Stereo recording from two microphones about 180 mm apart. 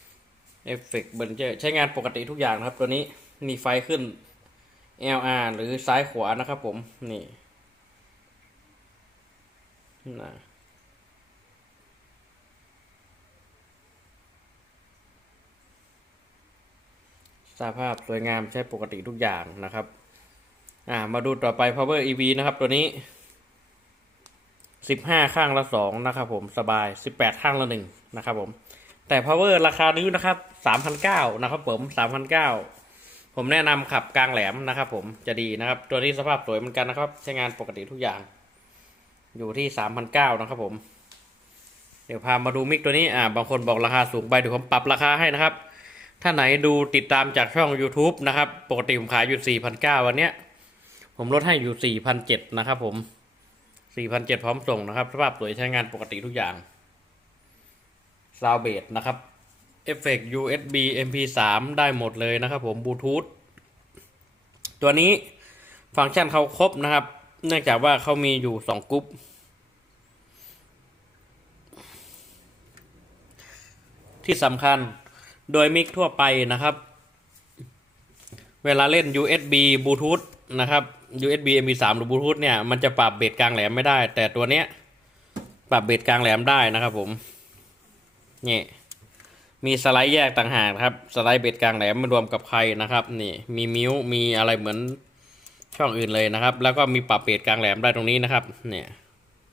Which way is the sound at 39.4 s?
5° right (ahead or behind).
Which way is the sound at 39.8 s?
10° right (ahead or behind).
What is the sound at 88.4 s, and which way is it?
A man's voice, centre (ahead or behind).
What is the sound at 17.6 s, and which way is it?
Speech, 5° right (ahead or behind).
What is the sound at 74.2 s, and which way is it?
Speech, 5° right (ahead or behind).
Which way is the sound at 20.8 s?
10° right (ahead or behind).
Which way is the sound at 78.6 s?
5° right (ahead or behind).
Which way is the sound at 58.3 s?
10° left (ahead or behind).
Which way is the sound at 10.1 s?
Centre (ahead or behind).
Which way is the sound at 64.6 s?
15° right (ahead or behind).